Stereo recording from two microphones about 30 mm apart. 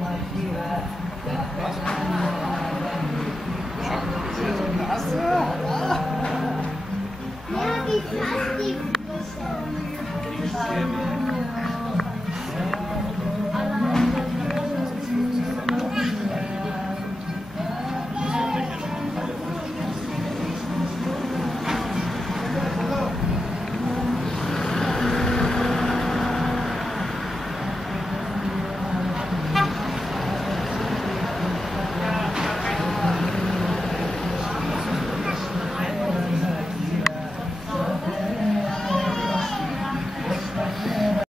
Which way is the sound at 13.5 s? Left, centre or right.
Centre.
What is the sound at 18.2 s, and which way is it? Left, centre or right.
Children playing, centre.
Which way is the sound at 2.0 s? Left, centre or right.
Centre.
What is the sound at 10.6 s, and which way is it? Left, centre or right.
Music, centre.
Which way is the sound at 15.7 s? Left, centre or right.
Centre.